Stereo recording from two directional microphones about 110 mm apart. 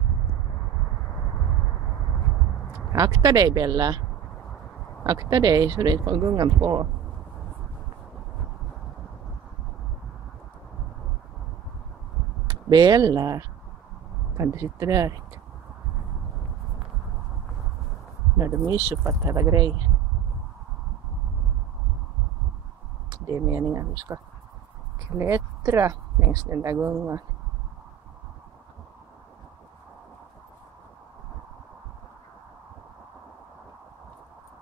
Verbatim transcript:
Akta dig, Bella. Akta dig så du inte får gungan på. Bella. Kan du sitta där? När du missuppfattar hela grejen. Det är meningen att du ska klättra längs den där gungan.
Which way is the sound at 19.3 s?
35° right (ahead or behind).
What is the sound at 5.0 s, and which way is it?
Speech, 35° right (ahead or behind).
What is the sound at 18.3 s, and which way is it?
Speech, 25° right (ahead or behind).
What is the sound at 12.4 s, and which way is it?
Speech, 35° right (ahead or behind).